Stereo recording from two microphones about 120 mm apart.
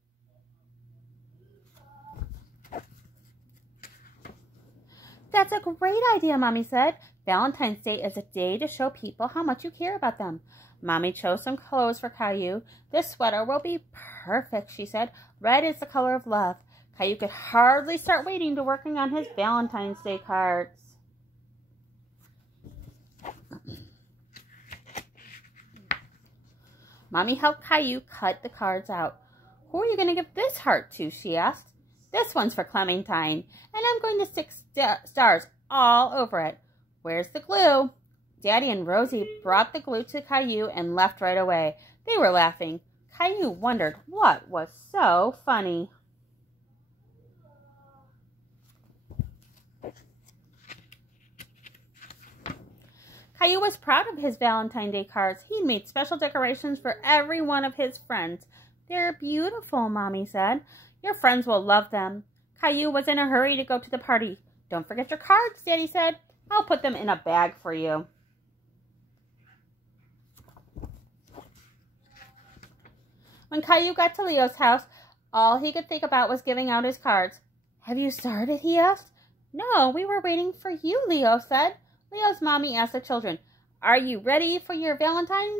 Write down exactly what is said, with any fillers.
That's a great idea, Mommy said. Valentine's Day is a day to show people how much you care about them. Mommy chose some clothes for Caillou. This sweater will be perfect, she said. Red is the color of love. Caillou could hardly start waiting to working on his Valentine's Day cards. Mommy helped Caillou cut the cards out. Who are you going to give this heart to, she asked. This one's for Clementine, and I'm going to stick st stars all over it. Where's the glue? Daddy and Rosie brought the glue to Caillou and left right away. They were laughing. Caillou wondered what was so funny. Caillou was proud of his Valentine's Day cards. He made special decorations for every one of his friends. They're beautiful, Mommy said. Your friends will love them. Caillou was in a hurry to go to the party. Don't forget your cards, Daddy said. I'll put them in a bag for you. When Caillou got to Leo's house, all he could think about was giving out his cards. Have you started? He asked. No, we were waiting for you, Leo said. Leo's mommy asked the children, are you ready for your Valentine's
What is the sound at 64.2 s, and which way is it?
A woman's voice, 20° left (ahead or behind).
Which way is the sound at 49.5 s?
90° left.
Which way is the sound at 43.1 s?
25° left (ahead or behind).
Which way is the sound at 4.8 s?
30° left (ahead or behind).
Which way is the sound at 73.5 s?
25° left (ahead or behind).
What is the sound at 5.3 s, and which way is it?
Speech, 15° left (ahead or behind).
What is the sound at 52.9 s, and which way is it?
A woman's voice, 25° left (ahead or behind).